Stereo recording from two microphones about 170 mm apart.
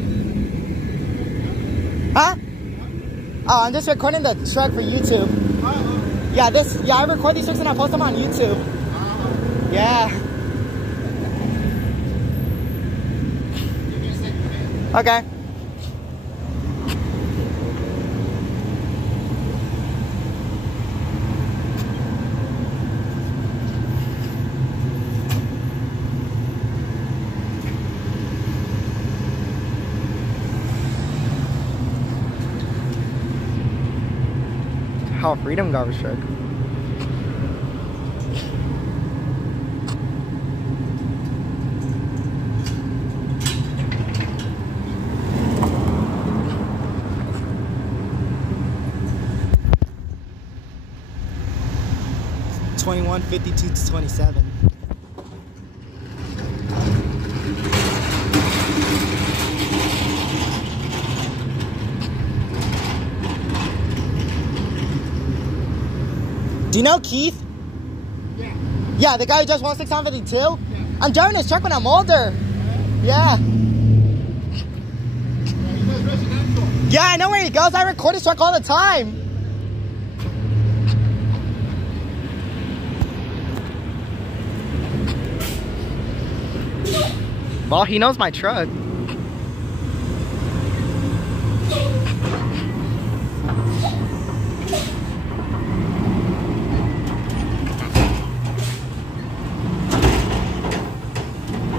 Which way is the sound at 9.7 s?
40° right (ahead or behind).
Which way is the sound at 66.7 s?
30° right (ahead or behind).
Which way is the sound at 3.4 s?
20° right (ahead or behind).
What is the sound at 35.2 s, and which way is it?
Speech, centre (ahead or behind).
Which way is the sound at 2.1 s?
20° right (ahead or behind).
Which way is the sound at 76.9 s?
10° right (ahead or behind).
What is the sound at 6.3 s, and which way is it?
Speech, 35° right (ahead or behind).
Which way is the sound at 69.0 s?
30° right (ahead or behind).